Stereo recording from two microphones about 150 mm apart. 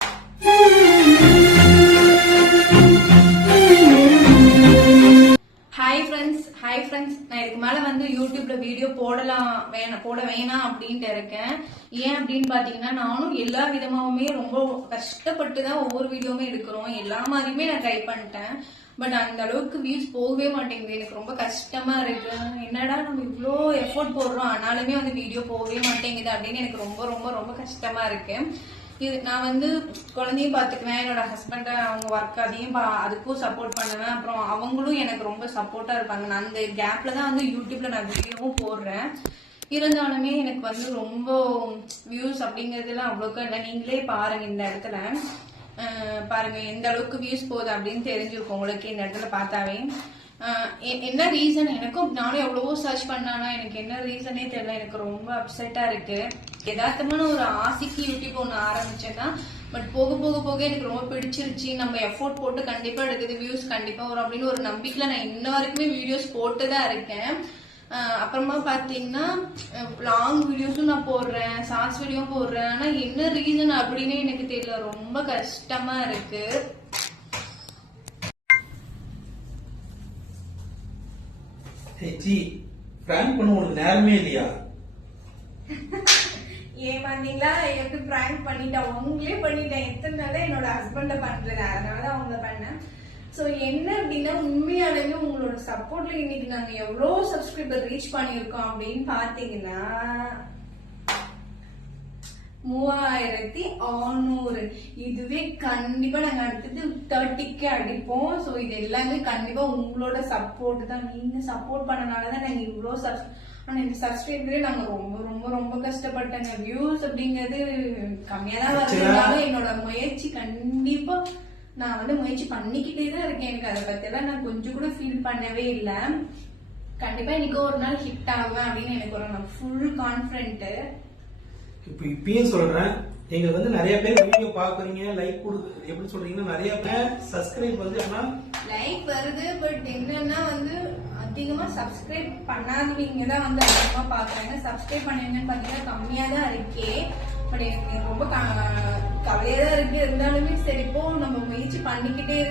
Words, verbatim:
Hi friends hi friends நான் இதுக்கு மேல வந்து யூடியூப்ல வீடியோ போடலாம் வேணாம் போட வேணாம் அப்படின்ட்டு இருக்கேன். ஏன் அப்படின்னு பாத்தீங்கன்னா நானும் எல்லா விதமாவுமே ரொம்ப கஷ்டப்பட்டு தான் ஒவ்வொரு வீடியோவுமே எடுக்கிறோம். எல்லா மாதிரியுமே நான் ட்ரை பண்ணிட்டேன். பட் அந்த அளவுக்கு வியூஸ் போகவே மாட்டேங்குது. எனக்கு ரொம்ப கஷ்டமா இருக்கு. என்னடா நம்ம இவ்வளோ எஃபோர்ட் போடுறோம் ஆனாலுமே வந்து வீடியோ போகவே மாட்டேங்குது அப்படின்னு எனக்கு ரொம்ப ரொம்ப ரொம்ப கஷ்டமா இருக்கு. இது நான் வந்து குழந்தையும் பாத்துக்குவேன், என்னோட ஹஸ்பண்ட அவங்க ஒர்க் அதையும் அதுக்கும் சப்போர்ட் பண்ணுவேன். அப்புறம் அவங்களும் எனக்கு ரொம்ப சப்போர்ட்டா இருப்பாங்க. நான் அந்த கேப்ல தான் வந்து யூடியூப்ல நான் வீடியோவும் போடுறேன். இருந்தாலுமே எனக்கு வந்து ரொம்ப வியூஸ் அப்படிங்கறதுலாம் அவ்வளோக்கா இல்லை. நீங்களே பாருங்க இந்த இடத்துல பாருங்க எந்த அளவுக்கு வியூஸ் போகுது அப்படின்னு தெரிஞ்சிருக்கும் உங்களுக்கு இந்த இடத்துல பார்த்தாவே. என்ன ரீசன் எனக்கும் நானும் எவ்வளவோ சர்ச் பண்ணானா எனக்கு என்ன ரீசனே தெரியல. எனக்கு ரொம்ப அப்செட்டா இருக்கு. யதார்த்தமான ஒரு ஆசைக்கு யூடியூப் ஒண்ணு ஆரம்பிச்சேன்னா பட் போக போக போக எனக்கு ரொம்ப பிடிச்சிருச்சு. நம்ம எஃபோர்ட் போட்டு கண்டிப்பா எடுக்குது, வியூஸ் கண்டிப்பா வரும் அப்படின்னு ஒரு நம்பிக்கையில நான் இன்ன வரைக்குமே வீடியோஸ் போட்டுதான் இருக்கேன். அப்புறமா பாத்தீங்கன்னா லாங் வீடியோஸும் நான் போடுறேன், ஷார்ட்ஸ் வீடியோ போடுறேன். ஆனா என்ன ரீசன் அப்படின்னு எனக்கு தெரியல. ரொம்ப கஷ்டமா இருக்கு. பிராங்க் பண்ண உனக்கு நேரமே இல்லையா? ஏன் பாத்தீங்களா எப்படி பிராங்க் பண்ணிட்டேன், அவங்களே பண்ணிட்டேன். எத்தனை நாள் என்னோட ஹஸ்பண்ட பண்றது, அதனாலதான் அவங்கள பண்ணேன். சோ என்ன அப்படின்னா உண்மையாலுமே உங்களோட சப்போர்ட்ல இன்னைக்கு நாங்க எவ்வளவு சப்ஸ்கிரைபர் ரீச் பண்ணிருக்கோம் அப்படின்னு பாத்தீங்கன்னா மூவாயிரத்தி அறுநூறு. இதுவே கண்டிப்பா நாங்க அடுத்தது தேர்ட்டிக்கு அடிப்போம். சோ இது எல்லாமே கண்டிப்பா உங்களோட சப்போர்ட் தான். நீங்க சப்போர்ட் பண்ணனாலதான் நாங்க இவ்வளவு சப் ஆனா இந்த சப்ஸ்கிரைபரே நாங்க ரொம்ப ரொம்ப ரொம்ப கஷ்டப்பட்டேங்க. வியூஸ் அப்படிங்கறது கம்மியா தான் வருதுனாலும் என்னோட முயற்சி கண்டிப்பா நான் வந்து முயற்சி பண்ணிக்கிட்டே தான் இருக்கேன். எனக்கு அதை பத்தி எல்லாம் நான் கொஞ்சம் கூட ஃபீல் பண்ணவே இல்லை. கண்டிப்பா இன்னைக்கு ஒரு நாள் ஹிட் ஆகுவேன் அப்படின்னு எனக்கு ஒரு ஃபுல் கான்பிடன்ட். இப்ப இப்பயும் சொல்றேன், நீங்க வந்து நிறைய பேர் வீடியோ பாக்குறீங்க, லைக் கொடுக்கு எப்படி சொல்றீங்கன்னா நிறைய பேர் சப்ஸ்கிரைப் வந்து ஆனா லைக் வருது. பட் என்னன்னா வந்து அதிகமா சப்ஸ்கிரைப் பண்ணாதவங்க தான் வந்து அதிகமா பாக்குறாங்க. சப்ஸ்கிரைப் பண்ணுவீங்கன்னு பாத்தீங்கன்னா கம்மியா தான் இருக்கே. பட் எனக்கு ரொம்ப கவலையா தான் இருக்கு. இருந்தாலுமே சரி இப்போ நம்ம முயற்சி பண்ணிக்கிட்டே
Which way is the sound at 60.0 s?
Centre (ahead or behind).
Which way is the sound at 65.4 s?
Centre (ahead or behind).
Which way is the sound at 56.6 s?
Centre (ahead or behind).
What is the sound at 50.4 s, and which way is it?
A woman's voice, centre (ahead or behind).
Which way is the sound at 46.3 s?
Centre (ahead or behind).